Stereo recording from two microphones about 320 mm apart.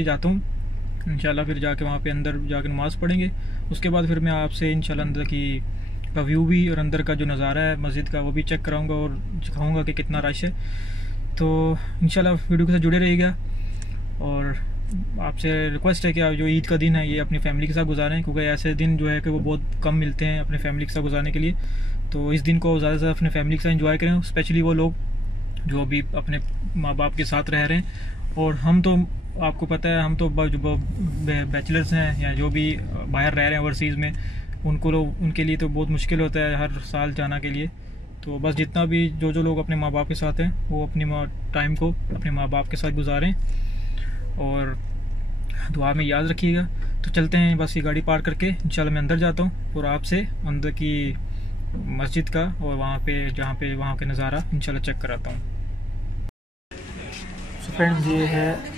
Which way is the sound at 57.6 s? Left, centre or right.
Centre.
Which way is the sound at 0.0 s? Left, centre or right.
Left.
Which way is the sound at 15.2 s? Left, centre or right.
Left.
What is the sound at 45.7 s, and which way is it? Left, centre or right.
Speech, left.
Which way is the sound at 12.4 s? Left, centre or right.
Left.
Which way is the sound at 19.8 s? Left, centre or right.
Left.